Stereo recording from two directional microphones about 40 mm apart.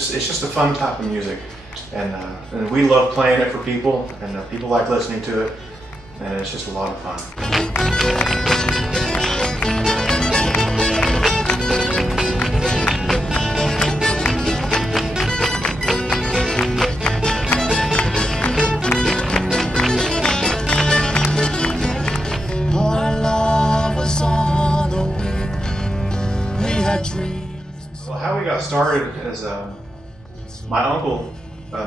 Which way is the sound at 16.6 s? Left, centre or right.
Centre.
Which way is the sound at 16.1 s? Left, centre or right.
Centre.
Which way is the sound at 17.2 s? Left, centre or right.
Centre.